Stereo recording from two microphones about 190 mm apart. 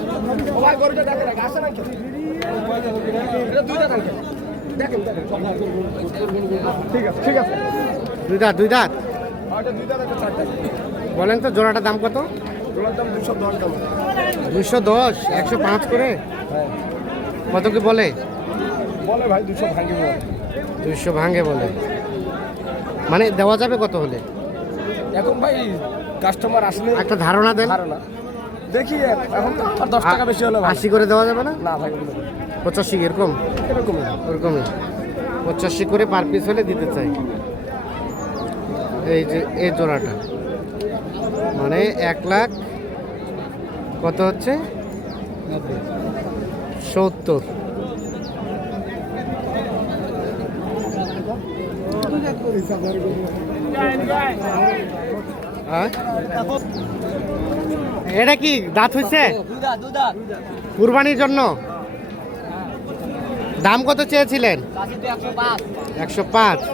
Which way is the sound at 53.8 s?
5° right (ahead or behind).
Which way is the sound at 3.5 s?
55° right (ahead or behind).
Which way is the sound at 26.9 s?
15° left (ahead or behind).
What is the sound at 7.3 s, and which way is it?
Speech, 35° right (ahead or behind).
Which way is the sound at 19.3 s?
55° left (ahead or behind).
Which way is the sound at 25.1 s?
60° left (ahead or behind).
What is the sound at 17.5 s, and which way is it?
A man's voice, 5° right (ahead or behind).